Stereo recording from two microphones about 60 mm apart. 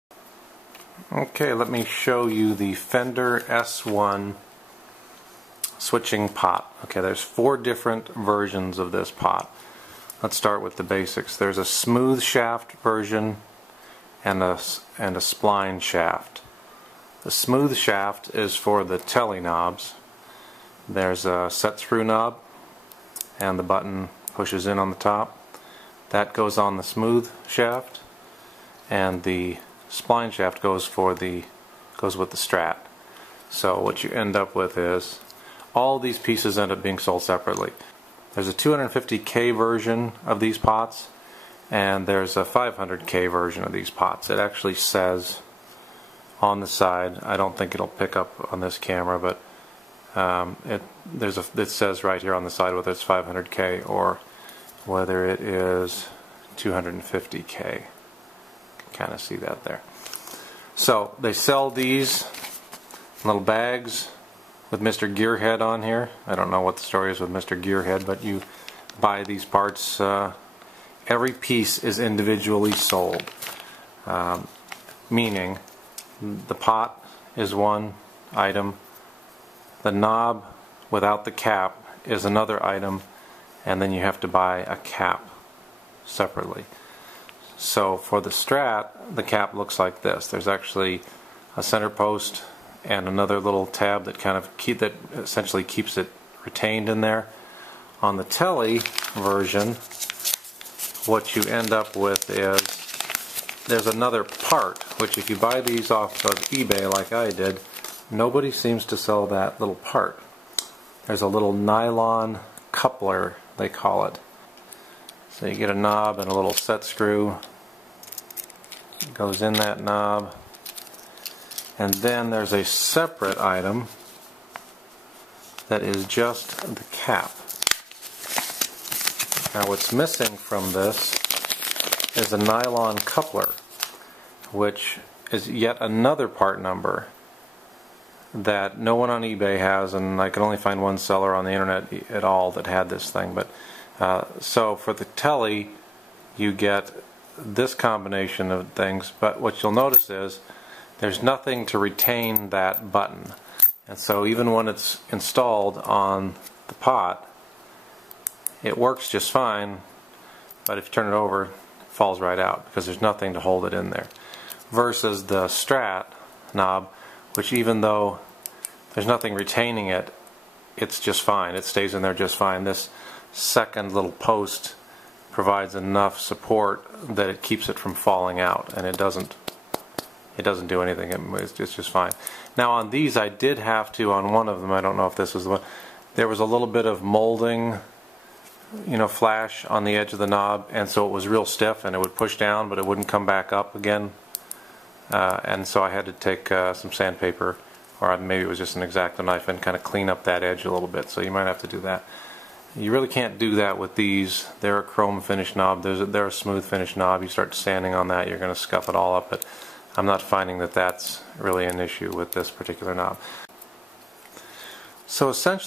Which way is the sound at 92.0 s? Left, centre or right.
Centre.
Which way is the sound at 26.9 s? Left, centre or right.
Left.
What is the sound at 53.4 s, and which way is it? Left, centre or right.
Speech, left.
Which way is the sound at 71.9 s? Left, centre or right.
Left.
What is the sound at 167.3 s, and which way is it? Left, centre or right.
Speech, centre.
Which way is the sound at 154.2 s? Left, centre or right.
Left.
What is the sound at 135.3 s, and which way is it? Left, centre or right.
Speech, centre.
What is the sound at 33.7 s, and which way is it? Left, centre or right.
Speech, centre.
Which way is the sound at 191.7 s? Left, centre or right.
Centre.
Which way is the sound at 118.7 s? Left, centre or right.
Left.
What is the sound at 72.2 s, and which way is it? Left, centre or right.
Speech, left.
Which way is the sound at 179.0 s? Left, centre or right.
Centre.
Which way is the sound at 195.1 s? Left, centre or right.
Centre.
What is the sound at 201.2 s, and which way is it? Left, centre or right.
Speech, left.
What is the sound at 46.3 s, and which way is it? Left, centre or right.
Speech, left.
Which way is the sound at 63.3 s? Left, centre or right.
Centre.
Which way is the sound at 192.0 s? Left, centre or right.
Centre.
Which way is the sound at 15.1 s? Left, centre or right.
Left.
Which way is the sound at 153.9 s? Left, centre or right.
Left.